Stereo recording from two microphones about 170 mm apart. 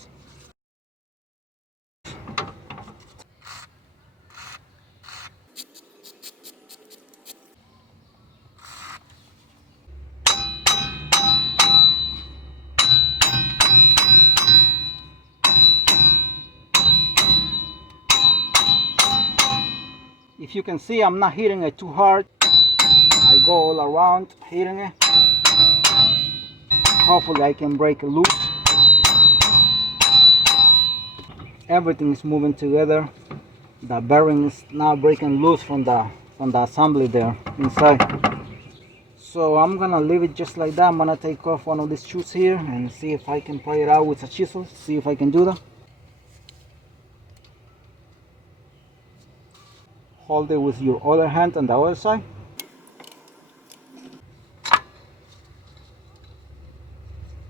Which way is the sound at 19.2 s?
10° right (ahead or behind).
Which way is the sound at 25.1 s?
Centre (ahead or behind).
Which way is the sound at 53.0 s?
10° right (ahead or behind).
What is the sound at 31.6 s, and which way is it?
Speech, 45° right (ahead or behind).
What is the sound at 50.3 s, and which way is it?
Speech, 50° right (ahead or behind).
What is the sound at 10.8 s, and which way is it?
Music, 15° right (ahead or behind).